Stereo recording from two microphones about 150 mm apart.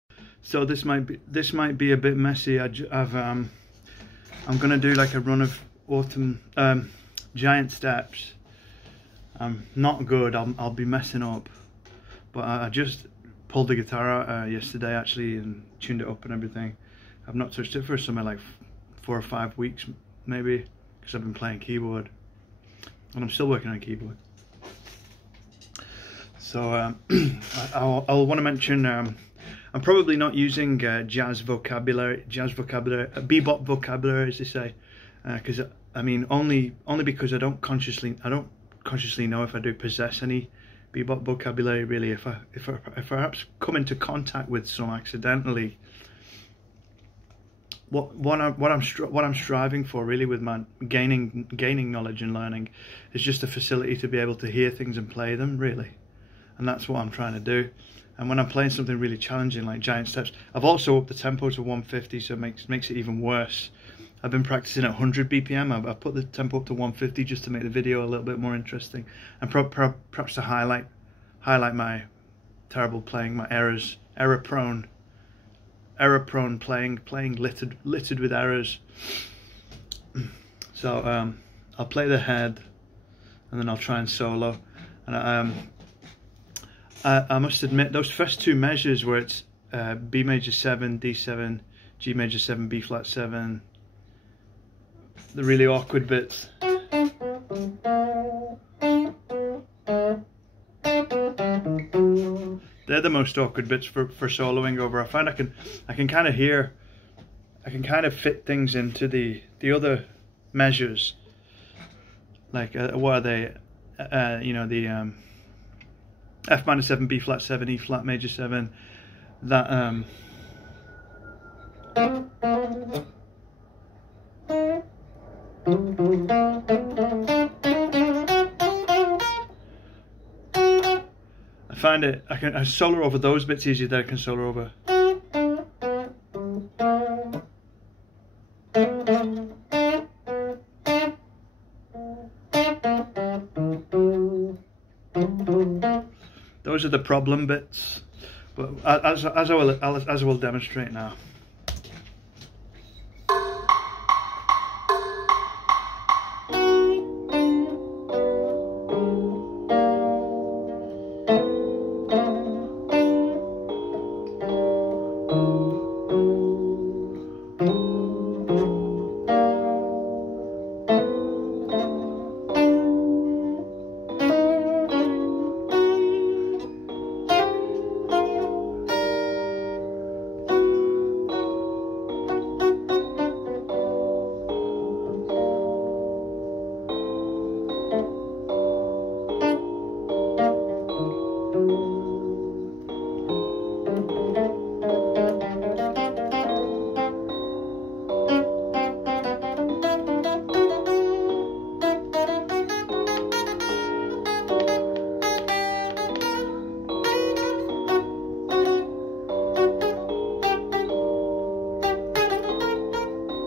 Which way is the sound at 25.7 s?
15° left (ahead or behind).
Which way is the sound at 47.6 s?
15° left (ahead or behind).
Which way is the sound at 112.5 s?
10° left (ahead or behind).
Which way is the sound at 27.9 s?
10° left (ahead or behind).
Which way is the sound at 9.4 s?
10° left (ahead or behind).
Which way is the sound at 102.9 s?
15° left (ahead or behind).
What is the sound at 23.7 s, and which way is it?
Speech, 10° left (ahead or behind).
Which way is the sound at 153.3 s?
20° right (ahead or behind).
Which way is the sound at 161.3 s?
25° right (ahead or behind).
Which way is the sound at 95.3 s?
10° left (ahead or behind).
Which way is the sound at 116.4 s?
10° left (ahead or behind).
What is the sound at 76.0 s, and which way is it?
Speech, 10° left (ahead or behind).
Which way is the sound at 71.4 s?
15° left (ahead or behind).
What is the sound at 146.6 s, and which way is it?
Speech, 15° left (ahead or behind).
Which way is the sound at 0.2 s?
10° left (ahead or behind).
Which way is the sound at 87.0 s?
10° left (ahead or behind).